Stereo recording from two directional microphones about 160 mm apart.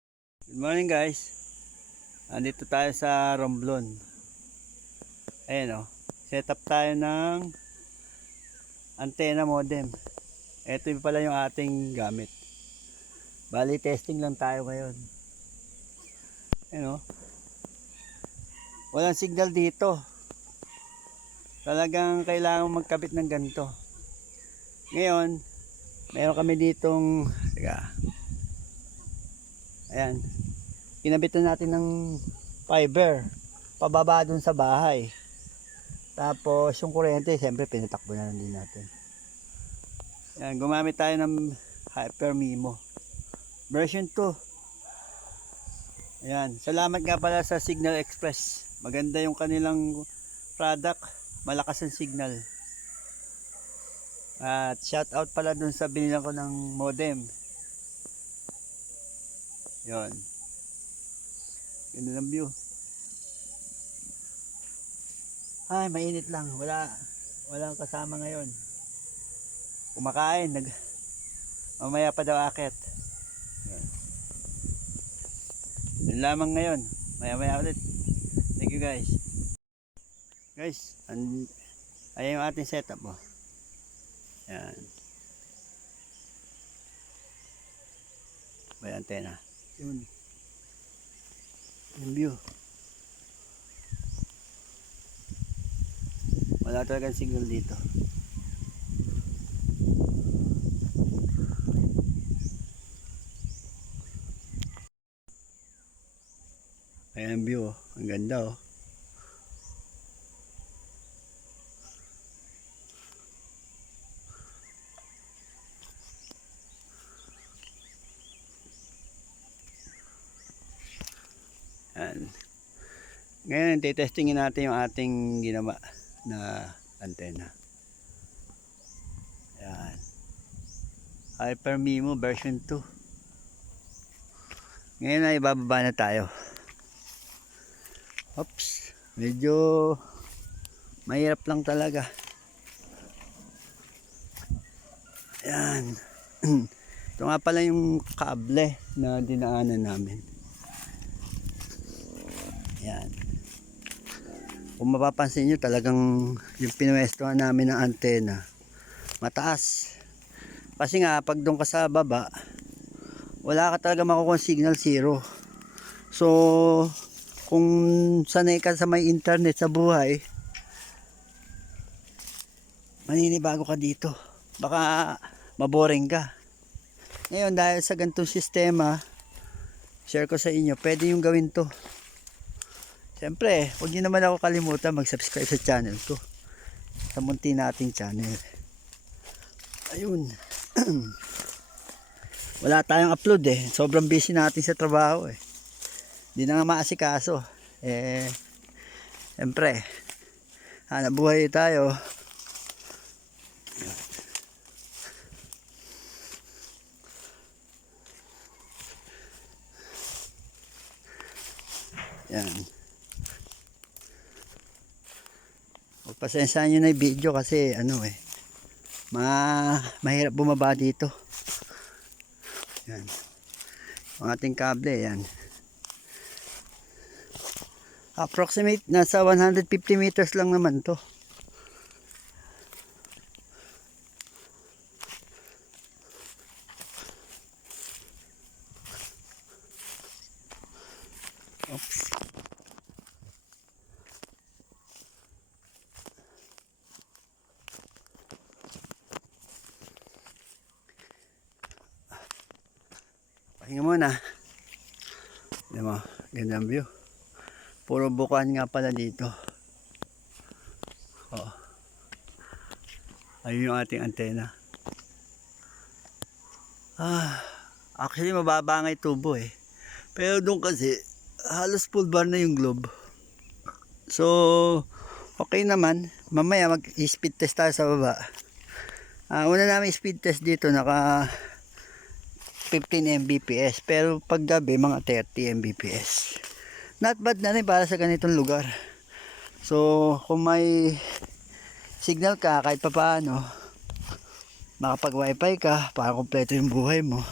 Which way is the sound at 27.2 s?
5° right (ahead or behind).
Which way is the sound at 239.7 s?
5° left (ahead or behind).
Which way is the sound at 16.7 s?
20° right (ahead or behind).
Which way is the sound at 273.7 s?
5° right (ahead or behind).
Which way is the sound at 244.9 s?
45° left (ahead or behind).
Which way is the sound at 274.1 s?
5° right (ahead or behind).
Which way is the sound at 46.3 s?
25° right (ahead or behind).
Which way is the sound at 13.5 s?
10° right (ahead or behind).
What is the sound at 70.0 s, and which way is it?
Speech, 20° right (ahead or behind).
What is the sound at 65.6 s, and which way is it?
Speech, 15° right (ahead or behind).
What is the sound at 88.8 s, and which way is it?
Speech, 5° left (ahead or behind).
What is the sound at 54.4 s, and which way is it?
Speech, 10° right (ahead or behind).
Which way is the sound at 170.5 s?
30° right (ahead or behind).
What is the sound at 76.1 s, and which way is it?
Speech, 5° right (ahead or behind).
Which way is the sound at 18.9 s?
25° right (ahead or behind).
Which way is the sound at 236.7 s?
35° left (ahead or behind).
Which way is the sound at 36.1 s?
25° right (ahead or behind).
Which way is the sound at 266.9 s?
Centre (ahead or behind).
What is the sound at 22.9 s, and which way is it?
Speech, 15° right (ahead or behind).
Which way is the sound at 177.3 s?
30° right (ahead or behind).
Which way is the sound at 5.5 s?
10° right (ahead or behind).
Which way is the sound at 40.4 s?
10° right (ahead or behind).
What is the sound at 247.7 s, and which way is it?
Crumpling, 40° left (ahead or behind).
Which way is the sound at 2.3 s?
10° right (ahead or behind).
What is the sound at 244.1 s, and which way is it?
Walk, 15° left (ahead or behind).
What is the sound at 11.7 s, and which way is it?
Speech, 20° right (ahead or behind).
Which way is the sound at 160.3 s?
10° right (ahead or behind).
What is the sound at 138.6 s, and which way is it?
Speech, 5° right (ahead or behind).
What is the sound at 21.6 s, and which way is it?
Cricket, 20° right (ahead or behind).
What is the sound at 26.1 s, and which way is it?
Speech, 25° right (ahead or behind).